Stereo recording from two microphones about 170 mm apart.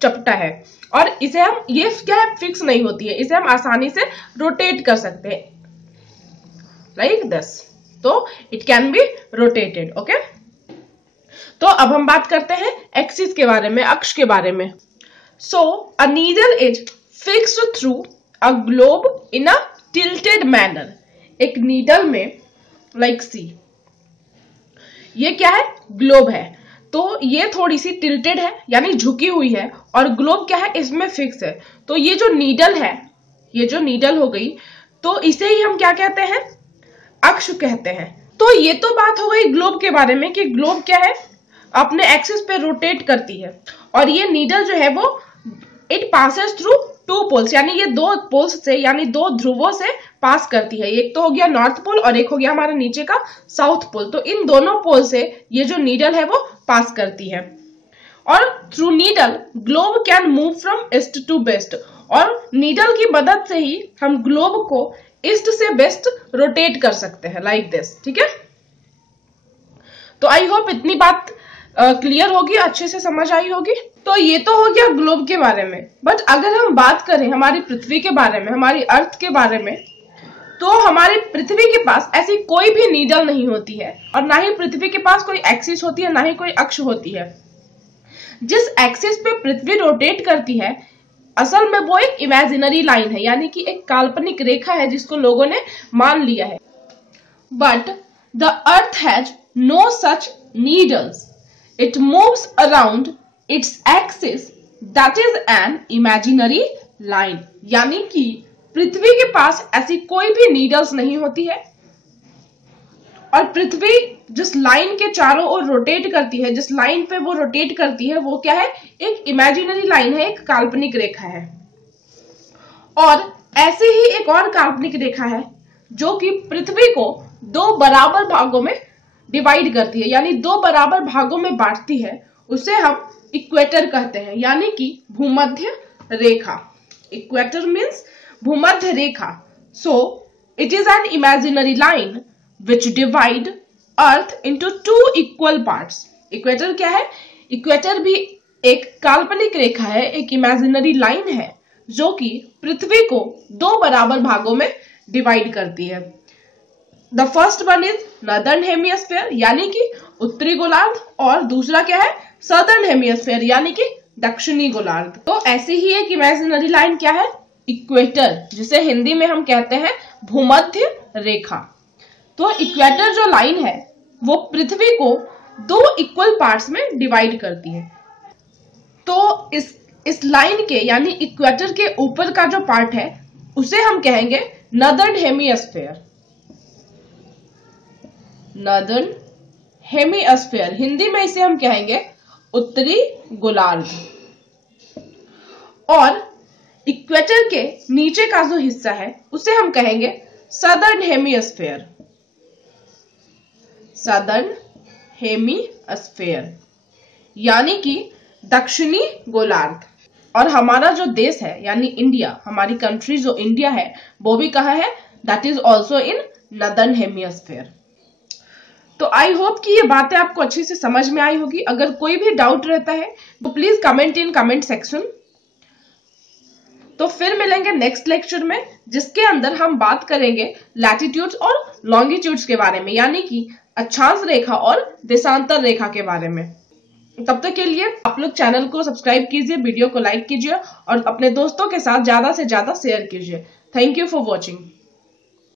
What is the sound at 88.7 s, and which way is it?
A woman's voice, 10° right (ahead or behind).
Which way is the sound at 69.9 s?
5° left (ahead or behind).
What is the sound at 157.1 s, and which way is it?
A woman's voice, 10° right (ahead or behind).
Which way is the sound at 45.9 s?
5° left (ahead or behind).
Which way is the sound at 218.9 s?
10° right (ahead or behind).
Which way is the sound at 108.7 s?
5° right (ahead or behind).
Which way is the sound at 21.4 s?
10° right (ahead or behind).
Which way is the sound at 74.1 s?
10° right (ahead or behind).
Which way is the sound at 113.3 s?
15° right (ahead or behind).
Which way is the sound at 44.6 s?
5° right (ahead or behind).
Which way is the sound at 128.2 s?
10° right (ahead or behind).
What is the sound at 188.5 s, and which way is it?
A woman's voice, 30° right (ahead or behind).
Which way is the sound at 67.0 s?
Centre (ahead or behind).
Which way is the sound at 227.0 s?
5° right (ahead or behind).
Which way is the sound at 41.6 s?
Centre (ahead or behind).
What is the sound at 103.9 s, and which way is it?
A woman's voice, 20° right (ahead or behind).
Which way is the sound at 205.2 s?
15° right (ahead or behind).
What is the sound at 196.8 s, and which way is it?
A woman's voice, 5° right (ahead or behind).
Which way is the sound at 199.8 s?
20° right (ahead or behind).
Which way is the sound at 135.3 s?
10° right (ahead or behind).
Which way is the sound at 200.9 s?
20° right (ahead or behind).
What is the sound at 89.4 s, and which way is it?
A woman's voice, 10° right (ahead or behind).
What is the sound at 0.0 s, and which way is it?
A woman's voice, centre (ahead or behind).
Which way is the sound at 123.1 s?
10° right (ahead or behind).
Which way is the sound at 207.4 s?
15° right (ahead or behind).